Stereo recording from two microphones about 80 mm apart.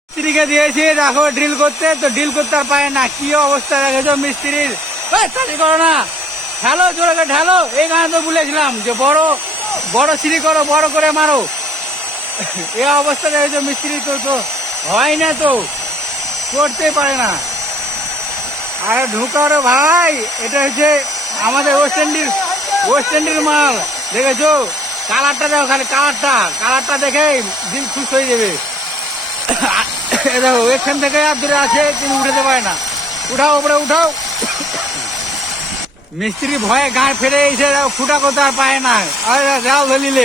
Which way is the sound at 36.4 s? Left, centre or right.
Centre.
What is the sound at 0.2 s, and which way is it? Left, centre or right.
Speech, centre.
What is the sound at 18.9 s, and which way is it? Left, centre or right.
Speech, right.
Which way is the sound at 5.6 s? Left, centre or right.
Centre.